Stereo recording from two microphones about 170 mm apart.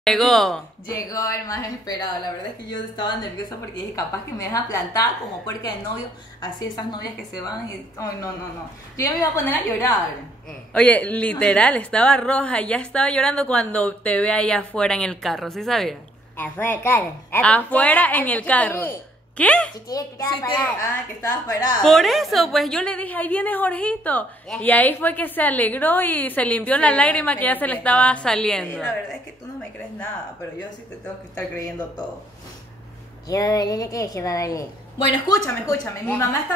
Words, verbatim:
Llegó. Llegó el más esperado. La verdad es que yo estaba nerviosa porque dije, capaz que me deja plantada como puerca de novio. Así esas novias que se van y... Ay, no, no, no. Yo ya me iba a poner a llorar. Oye, literal, estaba roja. Ya estaba llorando cuando te ve ahí afuera en el carro. ¿Sí sabías? Afuera del carro. Afuera en el carro. ¿Qué? Sí, que sí, que, ah, que estabas parada. Por eso, pues yo le dije, ahí viene Jorgito. Yeah. Y ahí fue que se alegró y se limpió sí, la lágrima que ya se le estaba saliendo. Sí, la verdad es que tú no me crees nada, pero yo sí te tengo que estar creyendo todo. Yo le creo que va a venir. Bueno, escúchame, escúchame. Mi mamá está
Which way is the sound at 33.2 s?
20° left (ahead or behind).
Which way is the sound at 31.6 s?
20° left (ahead or behind).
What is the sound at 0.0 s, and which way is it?
Speech, centre (ahead or behind).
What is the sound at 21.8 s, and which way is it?
A woman's voice, centre (ahead or behind).